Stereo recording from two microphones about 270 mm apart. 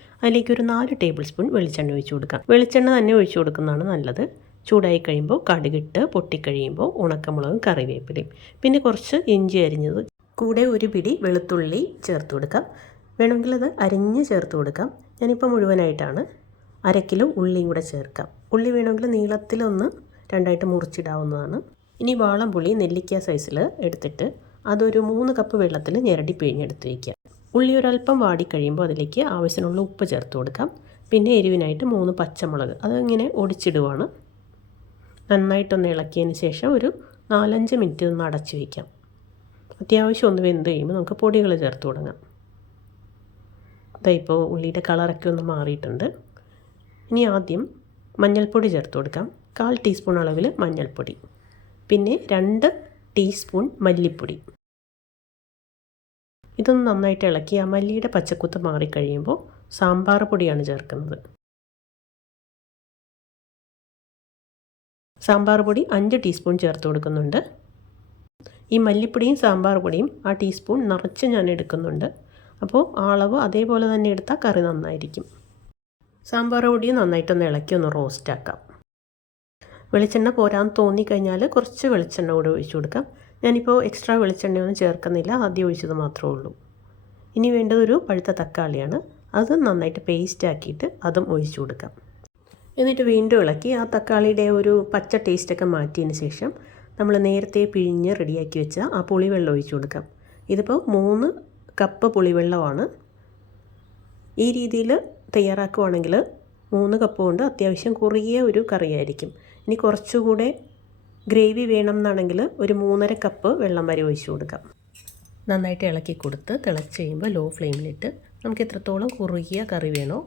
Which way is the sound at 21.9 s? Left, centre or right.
Centre.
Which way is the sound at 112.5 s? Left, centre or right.
Left.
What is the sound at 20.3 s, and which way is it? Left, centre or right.
Speech, left.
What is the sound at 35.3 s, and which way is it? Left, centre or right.
Speech, centre.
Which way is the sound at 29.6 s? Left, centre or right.
Left.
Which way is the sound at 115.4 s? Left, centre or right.
Centre.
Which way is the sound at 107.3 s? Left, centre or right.
Centre.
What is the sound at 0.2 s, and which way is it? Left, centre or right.
Speech, centre.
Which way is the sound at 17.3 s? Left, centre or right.
Left.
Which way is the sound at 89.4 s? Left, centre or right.
Centre.